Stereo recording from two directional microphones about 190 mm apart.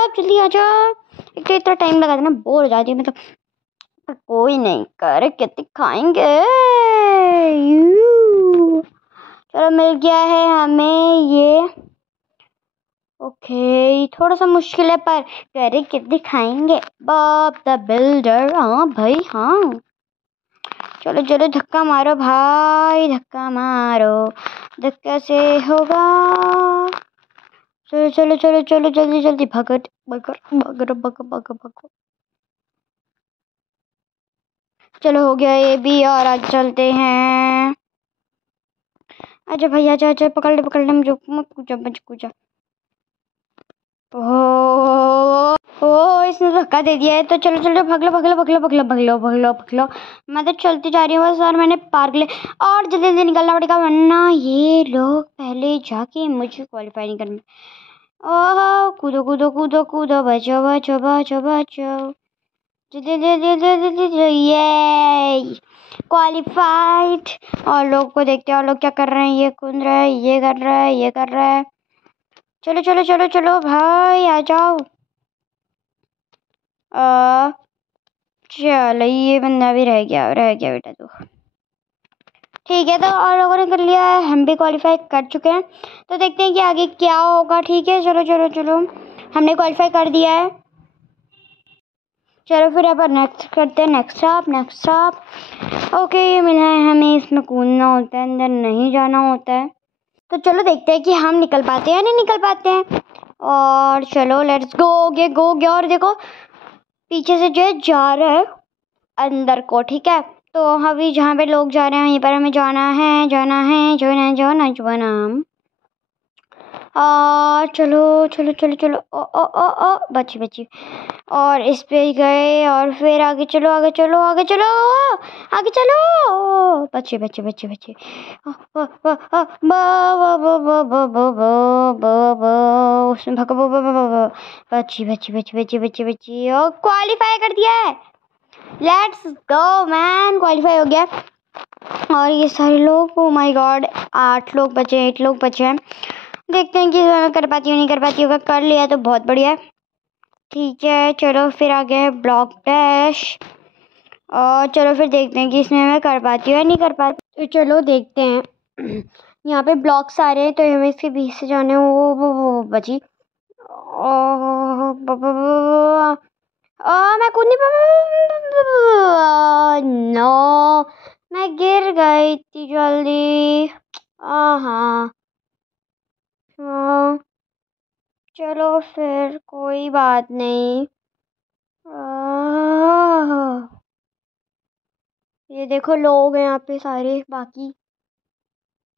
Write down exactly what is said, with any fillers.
अब जल्दी आ जा, एक तो इतना टाइम लगा देना, बोर हो जाती है मैं तो। कोई नहीं कर कितने खाएंगे। चलो मिल गया है हमें ये। ओके थोड़ा सा मुश्किल है पर करे कितने खाएंगे। बॉब द बिल्डर, हाँ भाई हाँ। चलो चलो धक्का मारो भाई, धक्का मारो, धक्का से होगा। चलो चलो चलो चलो जल्दी जल्दी भागो भागो भागो भागो भागो भागो। चलो हो गया ये भी, और आज चलते हैं। आजा भाई आजा आजा, पकड़ ले पकड़ ले मुझे, मत कूदा मत कूदा। ओह ओह इसने धक्का दे दिया है। तो चलो चलो भाग लो भाग लो भाग लो भाग लो भाग लो भाग लो भाग लो। मैं तो चलती जा रही हूँ बस, और मैंने पार्क ले और जल्दी जल्दी निकलना पड़ेगा, वरना ये लोग पहले जाके मुझे क्वालिफाई नहीं करने। ओह कूदो कूदो कूदो कूदो, बचो बचो बचो बचो, जल्दी जल्दी जल्दी जल्दी। ये क्वालिफाइड। और लोग को देखते हैं और लोग क्या कर रहे हैं, ये कूद रहा है, ये कर रहा है, ये कर रहा है। चलो चलो चलो चलो भाई आ जाओ। आ, चलो ये बंदा भी रह गया रह गया बेटा तू। ठीक है तो और लोगों ने कर लिया है, हम भी क्वालिफाई कर चुके हैं। तो देखते हैं कि आगे क्या होगा। ठीक है चलो चलो चलो, हमने क्वालिफाई कर दिया है। चलो फिर अब नेक्स्ट करते हैं, next stop next stop. Okay ये मिला है हमें, इसमें कूदना होता है, अंदर नहीं जाना होता है। तो चलो देखते हैं कि हम निकल पाते हैं या नहीं निकल पाते हैं। और चलो लेट्स गो गे गो गया। और देखो पीछे से जो है जा रहा है अंदर को। ठीक है तो अभी जहाँ पे लोग जा रहे हैं वहीं पर हमें जाना है जाना है जाना है जाना जाना। और चलो चलो चलो चलो ओ ओ ओ ओ बची बची। और इस पे गए और फिर आगे चलो आगे चलो आगे चलो आगे चलो, बच्चे बच्चे बच्चे बच्चे। उसने भगा बच्ची बच्ची बच्ची बच्ची बच्ची बच्ची। और क्वालिफाई कर दिया है, लेट्स गो मैन, क्वालिफाई हो गया। और ये सारे लोग, ओ माय गॉड आठ लोग बचे आठ लोग बचे हैं। देखते हैं कि मैं कर पाती हूँ नहीं कर पाती हूँ। कर लिया तो बहुत बढ़िया। ठीक है चलो फिर आगे है ब्लॉक डैश। और चलो फिर देखते हैं कि इसमें मैं कर पाती हूँ या नहीं कर पाती। तो चलो देखते हैं, यहाँ पे ब्लॉक्स आ रहे हैं तो हमें इसके बीच से जाने। वो वो वो बची। मैं कूद नहीं पा, नो मैं गिर गई इतनी जल्दी। हाँ हाँ चलो फिर कोई बात नहीं। आ, ये देखो लोग हैं यहाँ पे सारे बाकी।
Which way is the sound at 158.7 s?
5° left (ahead or behind).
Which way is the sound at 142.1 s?
15° left (ahead or behind).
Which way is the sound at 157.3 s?
25° left (ahead or behind).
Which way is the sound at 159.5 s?
20° left (ahead or behind).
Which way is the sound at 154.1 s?
20° left (ahead or behind).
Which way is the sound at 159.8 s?
Centre (ahead or behind).